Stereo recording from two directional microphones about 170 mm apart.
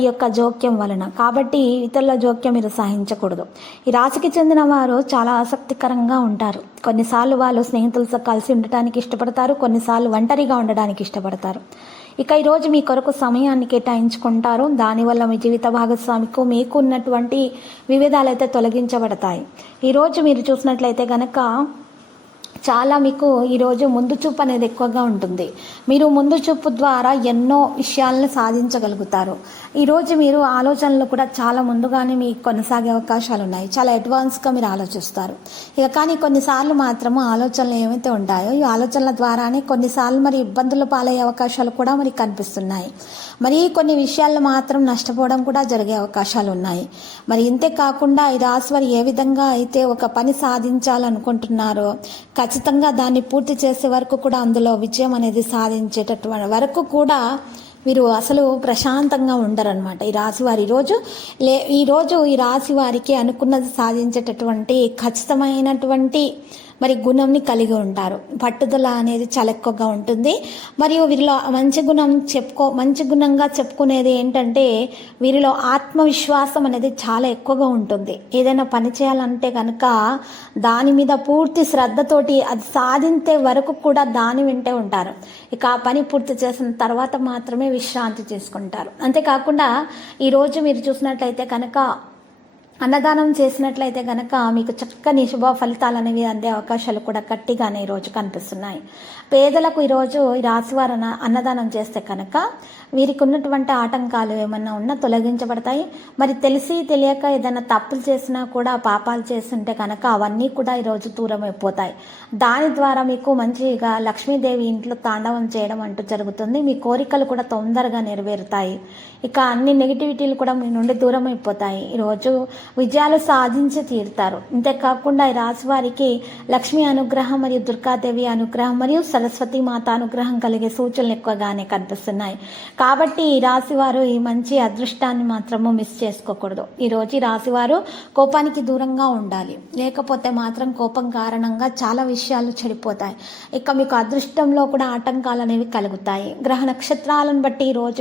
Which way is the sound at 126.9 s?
10° left (ahead or behind).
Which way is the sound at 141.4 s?
5° left (ahead or behind).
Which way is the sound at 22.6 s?
Centre (ahead or behind).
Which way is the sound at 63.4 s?
25° left (ahead or behind).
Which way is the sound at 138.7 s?
30° left (ahead or behind).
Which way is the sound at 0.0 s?
Centre (ahead or behind).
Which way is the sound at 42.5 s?
20° left (ahead or behind).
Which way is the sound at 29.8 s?
15° left (ahead or behind).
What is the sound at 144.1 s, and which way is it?
Speech, 10° left (ahead or behind).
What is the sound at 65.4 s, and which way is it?
A woman's voice, 35° left (ahead or behind).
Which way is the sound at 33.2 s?
25° left (ahead or behind).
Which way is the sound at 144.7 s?
25° left (ahead or behind).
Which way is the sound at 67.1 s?
40° left (ahead or behind).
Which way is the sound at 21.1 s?
5° left (ahead or behind).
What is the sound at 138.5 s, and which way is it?
Speech, 15° left (ahead or behind).